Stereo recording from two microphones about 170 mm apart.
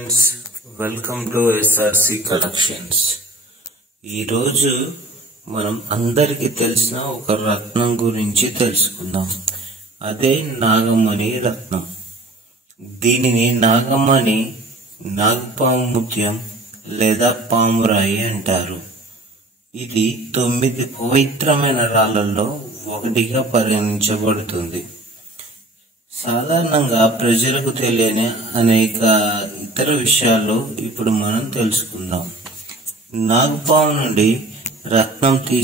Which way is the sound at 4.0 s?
45° right (ahead or behind).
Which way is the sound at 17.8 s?
40° right (ahead or behind).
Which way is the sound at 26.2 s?
35° right (ahead or behind).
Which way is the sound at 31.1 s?
35° right (ahead or behind).